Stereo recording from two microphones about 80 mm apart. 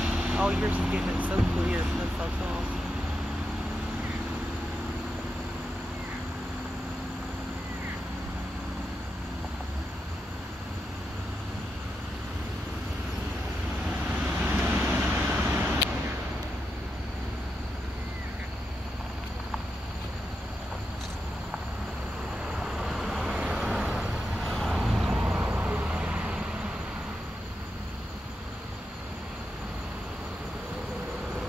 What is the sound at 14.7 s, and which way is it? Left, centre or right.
Vehicle, right.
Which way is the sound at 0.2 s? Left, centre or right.
Centre.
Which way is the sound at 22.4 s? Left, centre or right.
Centre.